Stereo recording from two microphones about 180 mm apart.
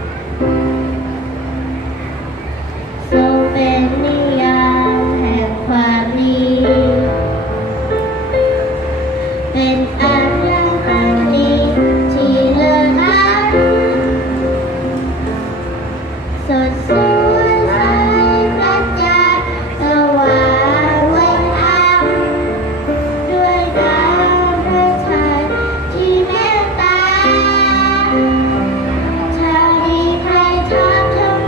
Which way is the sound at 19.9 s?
65° left (ahead or behind).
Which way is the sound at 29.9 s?
65° left (ahead or behind).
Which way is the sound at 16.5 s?
65° left (ahead or behind).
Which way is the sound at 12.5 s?
65° left (ahead or behind).